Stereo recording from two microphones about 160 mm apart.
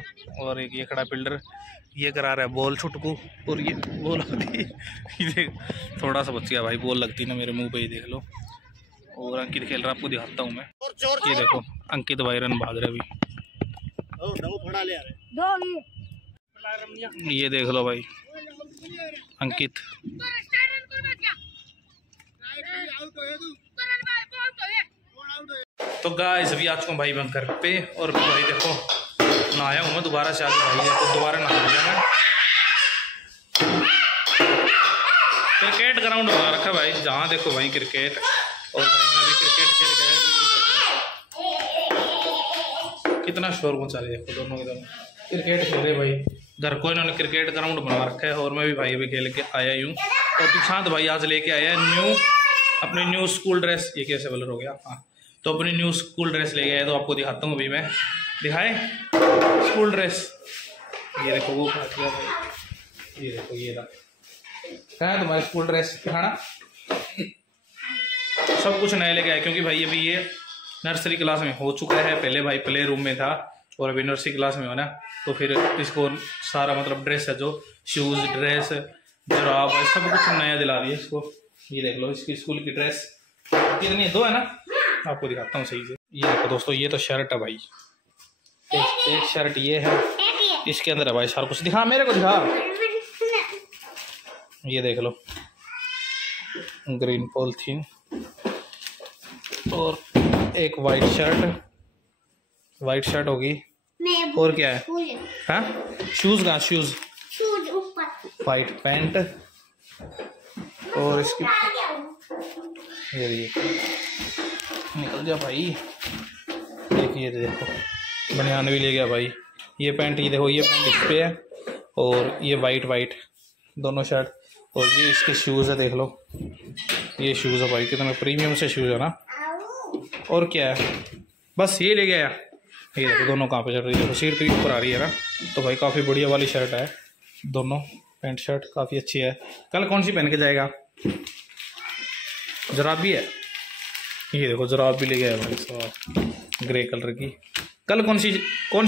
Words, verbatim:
और एक ये खड़ा फील्डर, ये करा रहा है बॉल छुटकू, और ये बॉल होती ये थोड़ा सा बच गया भाई, बॉल लगती ना मेरे मुंह पे ही देख लो। और अंकित खेल रहा, आपको दिखाता हूँ मैं, ये देखो अंकित भाई रन भाग रहे अभी, ये देख लो भाई अंकित। तो गाइस अभी आ चुका हूँ भाई मैं घर पे, और भाई देखो नहाया हूँ मैं दोबारा से, आज भाई देखो दोबारा नहा लिया मैं। क्रिकेट ग्राउंड बना रखा भाई, जहाँ देखो भाई क्रिकेट, और भाई मैं अभी क्रिकेट खेल गया, कितना शोर मचा रहे देखो दोनों एकदम क्रिकेट खेल रहे भाई। घर को इन्होंने क्रिकेट ग्राउंड बना रखा है, और मैं भी भाई अभी खेल के आया यूँ। और तुषांत भाई आज लेके आया न्यू अपनी न्यू स्कूल ड्रेस, ये कैसे कलर हो गया, हाँ तो अपनी न्यू स्कूल ड्रेस ले गया, तो आपको दिखाता हूँ अभी मैं, दिखाए स्कूल ड्रेस, ये देखो वो भाग गया भाई, ये देखो ये रहा, कहाँ है तुम्हारी स्कूल ड्रेस दिखाना। सब कुछ नया लेके आया, क्योंकि भाई अभी ये नर्सरी क्लास में हो चुका है, पहले भाई प्ले रूम में था और अभी नर्सरी क्लास में होना, तो फिर इसको सारा मतलब ड्रेस है जो शूज़ ड्रेस जुराब सब कुछ नया दिला दिया इसको। ये देख लो इसकी स्कूल की ड्रेस कितनी, दो है ना, आपको दिखाता हूँ सही से। ये देखो दोस्तों, ये तो शर्ट है भाई, एक, एक शर्ट ये है, इसके अंदर है भाई सारा कुछ, दिखा मेरे को दिखा, ये देख लो ग्रीन पॉलिथीन, और एक वाइट शर्ट, वाइट शर्ट होगी, और क्या है, हाँ शूज का शूज, वाइट पैंट, और इसकी ये निकल जा भाई, देखिए देखो बनियान भी ले गया भाई, ये पैंट ये देखो ये पैंट इस पे है, और ये वाइट वाइट दोनों शर्ट, और ये इसके शूज़ है देख लो, ये शूज़ है भाई कितना प्रीमियम से शूज़ है ना। और क्या है, बस ये ले गया, ये देखो दोनों कहाँ पे चढ़ रही है, देखो सीट तो ऊपर आ रही है ना, तो भाई काफ़ी बढ़िया वाली शर्ट है, दोनों पैंट शर्ट काफ़ी अच्छी है। कल कौन सी पहन के जाएगा, जुराब भी है, ये देखो जुराब भी ले गया भाई साहब ग्रे कलर की। कल कौन सी कौन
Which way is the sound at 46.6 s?
Centre (ahead or behind).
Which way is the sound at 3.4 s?
25° right (ahead or behind).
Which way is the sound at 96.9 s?
10° right (ahead or behind).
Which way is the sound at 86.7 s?
Centre (ahead or behind).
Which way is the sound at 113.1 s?
15° right (ahead or behind).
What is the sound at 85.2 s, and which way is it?
Speech, centre (ahead or behind).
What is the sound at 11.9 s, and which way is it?
Speech, centre (ahead or behind).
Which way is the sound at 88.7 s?
20° right (ahead or behind).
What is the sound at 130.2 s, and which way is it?
Speech, 10° right (ahead or behind).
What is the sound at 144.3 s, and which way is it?
Speech, 10° right (ahead or behind).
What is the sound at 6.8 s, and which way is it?
Speech, 40° right (ahead or behind).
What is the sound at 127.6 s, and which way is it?
Speech, 5° left (ahead or behind).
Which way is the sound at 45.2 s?
30° left (ahead or behind).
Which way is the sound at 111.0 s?
15° right (ahead or behind).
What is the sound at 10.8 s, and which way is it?
Speech, 85° right.